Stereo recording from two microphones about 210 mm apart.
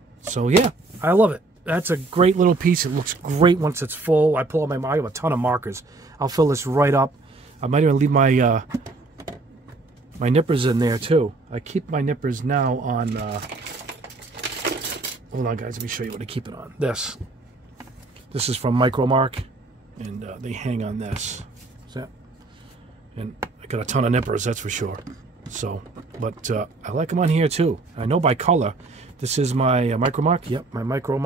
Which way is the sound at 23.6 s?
35° right (ahead or behind).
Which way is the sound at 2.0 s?
30° right (ahead or behind).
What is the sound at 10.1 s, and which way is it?
Speech, 30° right (ahead or behind).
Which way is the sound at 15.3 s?
40° right (ahead or behind).